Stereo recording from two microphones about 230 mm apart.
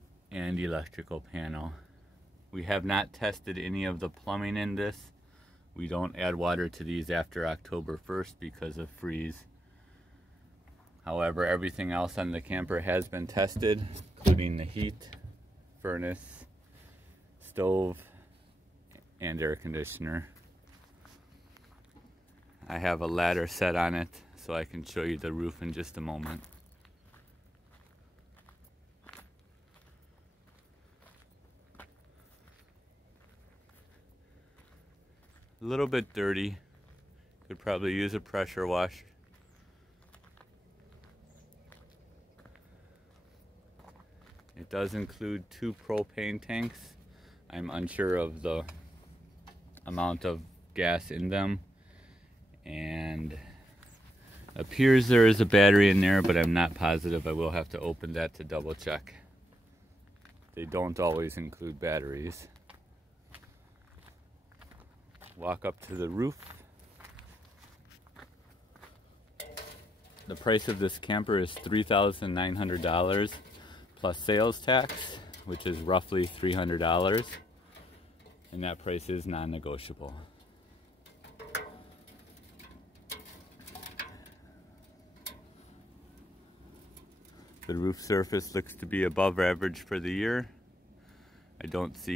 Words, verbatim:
and electrical panel. We have not tested any of the plumbing in this. We don't add water to these after October first because of freeze. However, everything else on the camper has been tested, including the heat, furnace, stove, and air conditioner. I have a ladder set on it so I can show you the roof in just a moment. A little bit dirty. Could probably use a pressure wash. It does include two propane tanks. I'm unsure of the amount of gas in them, and appears there is a battery in there, but I'm not positive. I will have to open that to double check. They don't always include batteries. Walk up to the roof. The price of this camper is three thousand nine hundred dollars plus sales tax, which is roughly three hundred dollars, and that price is non-negotiable. The roof surface looks to be above average for the year. I don't see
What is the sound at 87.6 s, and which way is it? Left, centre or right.
Speech, centre.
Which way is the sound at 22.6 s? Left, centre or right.
Centre.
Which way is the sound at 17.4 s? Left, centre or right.
Centre.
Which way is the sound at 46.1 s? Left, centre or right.
Centre.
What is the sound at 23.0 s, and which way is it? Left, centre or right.
Speech, centre.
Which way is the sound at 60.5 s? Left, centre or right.
Centre.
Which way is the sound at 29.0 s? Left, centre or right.
Centre.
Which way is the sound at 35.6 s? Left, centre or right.
Centre.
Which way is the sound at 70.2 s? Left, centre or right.
Centre.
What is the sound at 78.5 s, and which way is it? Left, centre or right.
Speech, left.